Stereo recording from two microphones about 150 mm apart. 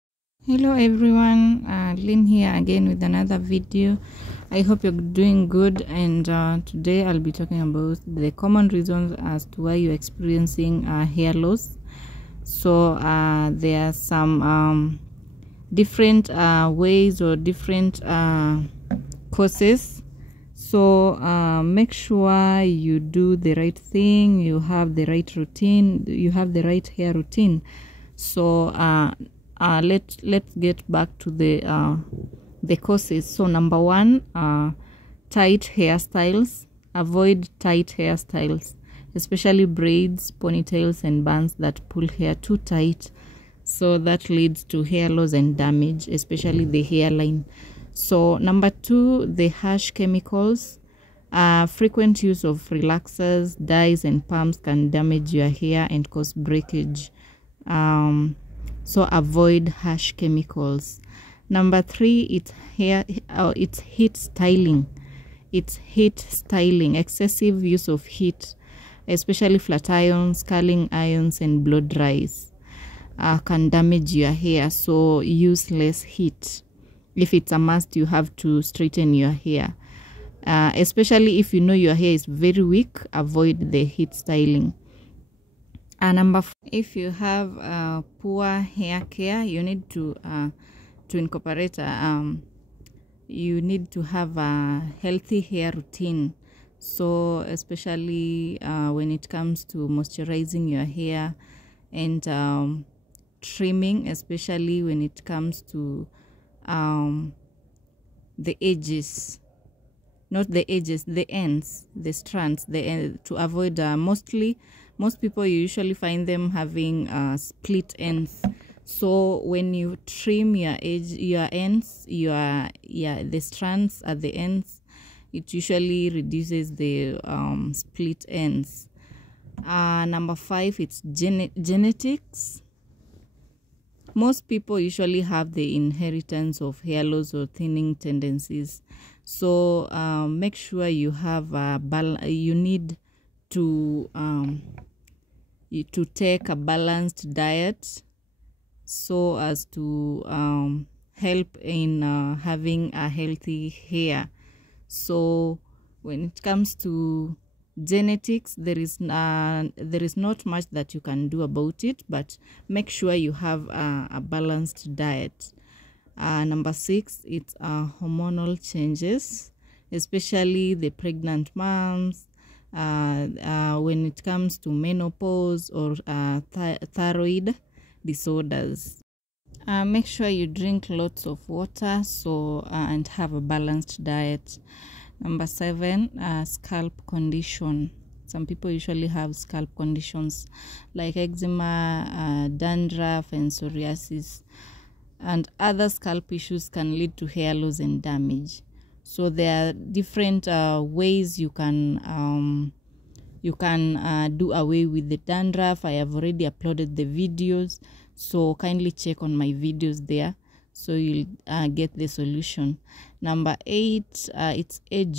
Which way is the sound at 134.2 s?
60° left (ahead or behind).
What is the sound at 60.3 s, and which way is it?
Speech, 45° left (ahead or behind).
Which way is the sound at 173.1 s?
70° left (ahead or behind).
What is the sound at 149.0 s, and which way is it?
Speech, 65° left (ahead or behind).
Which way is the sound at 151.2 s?
65° left (ahead or behind).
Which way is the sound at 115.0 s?
45° left (ahead or behind).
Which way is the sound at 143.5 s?
60° left (ahead or behind).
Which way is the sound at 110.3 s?
65° left (ahead or behind).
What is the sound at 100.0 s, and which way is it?
Speech, 65° left (ahead or behind).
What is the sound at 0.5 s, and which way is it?
Speech, 60° left (ahead or behind).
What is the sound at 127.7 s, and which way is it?
Speech, 65° left (ahead or behind).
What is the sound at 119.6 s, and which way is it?
Speech, 55° left (ahead or behind).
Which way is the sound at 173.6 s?
55° left (ahead or behind).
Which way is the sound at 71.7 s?
55° left (ahead or behind).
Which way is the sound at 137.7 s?
50° left (ahead or behind).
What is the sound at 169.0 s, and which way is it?
Speech, 80° left.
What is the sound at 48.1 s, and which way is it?
Speech, 55° left (ahead or behind).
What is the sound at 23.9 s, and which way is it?
Speech, 55° left (ahead or behind).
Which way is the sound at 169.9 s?
70° left (ahead or behind).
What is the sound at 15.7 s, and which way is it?
A woman's voice, 50° left (ahead or behind).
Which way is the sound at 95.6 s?
70° left (ahead or behind).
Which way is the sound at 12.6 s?
50° left (ahead or behind).